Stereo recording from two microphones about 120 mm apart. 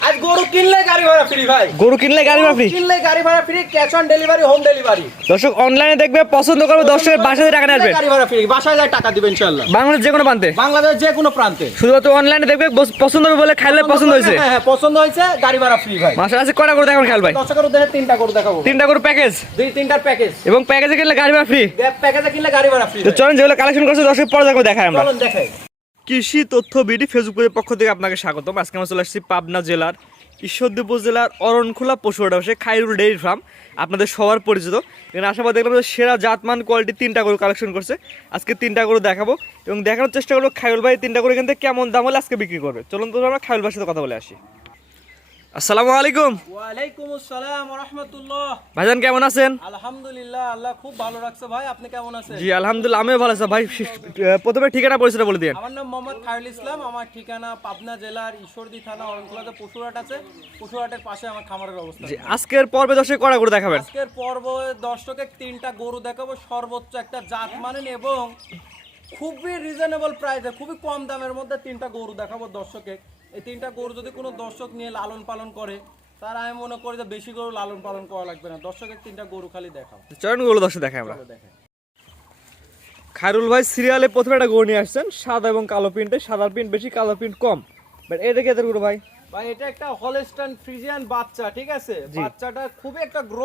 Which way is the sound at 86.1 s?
40° right (ahead or behind).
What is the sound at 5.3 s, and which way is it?
Speech, centre (ahead or behind).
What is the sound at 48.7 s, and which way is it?
A man's voice, 5° right (ahead or behind).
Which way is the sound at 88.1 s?
30° right (ahead or behind).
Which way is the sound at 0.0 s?
15° left (ahead or behind).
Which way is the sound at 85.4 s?
40° right (ahead or behind).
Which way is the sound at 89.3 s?
30° left (ahead or behind).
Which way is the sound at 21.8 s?
15° left (ahead or behind).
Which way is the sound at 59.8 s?
10° left (ahead or behind).